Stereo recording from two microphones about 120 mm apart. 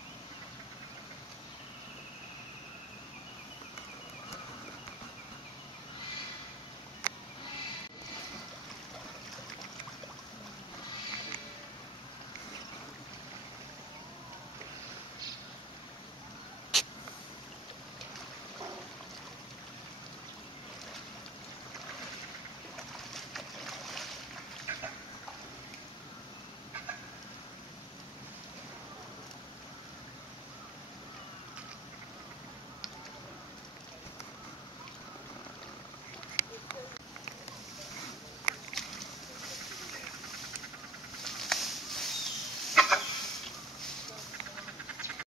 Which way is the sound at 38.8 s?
5° left (ahead or behind).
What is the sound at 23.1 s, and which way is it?
Boat, centre (ahead or behind).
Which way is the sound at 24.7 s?
20° right (ahead or behind).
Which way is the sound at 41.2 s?
Centre (ahead or behind).